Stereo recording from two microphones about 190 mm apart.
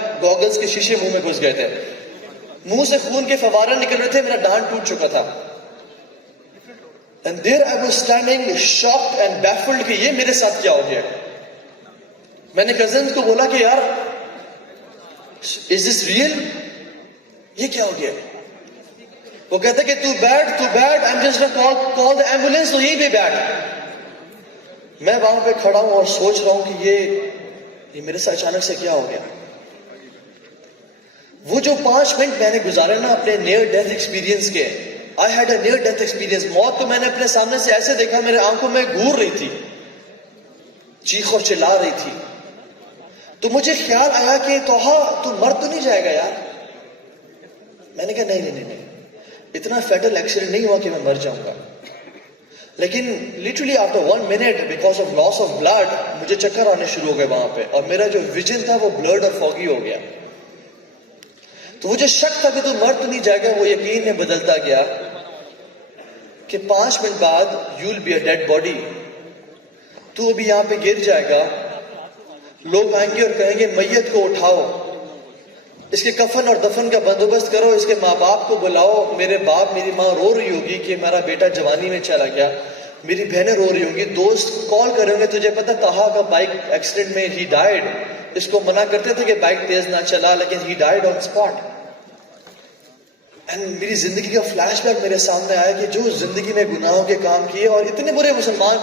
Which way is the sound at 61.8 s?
55° right (ahead or behind).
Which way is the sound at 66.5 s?
35° right (ahead or behind).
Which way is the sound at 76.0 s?
55° right (ahead or behind).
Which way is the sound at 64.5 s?
55° right (ahead or behind).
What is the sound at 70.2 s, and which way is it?
A man's voice, 55° right (ahead or behind).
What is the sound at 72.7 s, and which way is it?
A man's voice, 55° right (ahead or behind).